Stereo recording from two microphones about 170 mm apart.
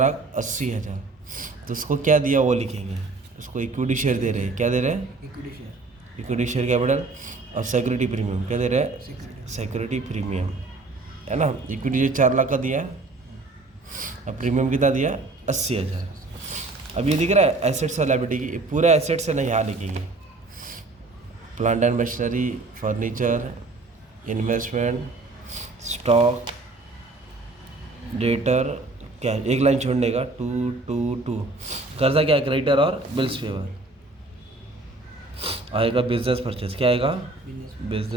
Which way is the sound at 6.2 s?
45° right (ahead or behind).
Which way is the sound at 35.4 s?
35° right (ahead or behind).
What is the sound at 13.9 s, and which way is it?
Speech, 50° right (ahead or behind).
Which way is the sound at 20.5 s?
50° right (ahead or behind).